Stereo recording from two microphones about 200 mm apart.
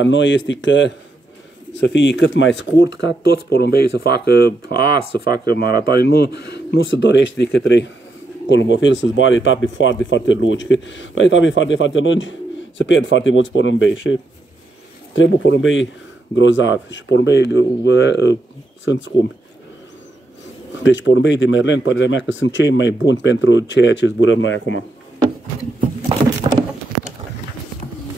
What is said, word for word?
Noi este că să fie cât mai scurt, ca toți porumbeii să facă as, să facă maratoane. Nu, nu se dorește de către columbofil să zboare etape foarte, foarte lungi. Că la etape foarte, foarte lungi se pierd foarte mulți porumbei și trebuie porumbei grozavi și porumbei uh, uh, sunt scumpi. Deci porumbeii de merlen, părerea mea că sunt cei mai buni pentru ceea ce zburăm noi acum.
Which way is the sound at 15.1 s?
70° left (ahead or behind).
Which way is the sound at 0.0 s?
65° left (ahead or behind).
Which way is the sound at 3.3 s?
55° left (ahead or behind).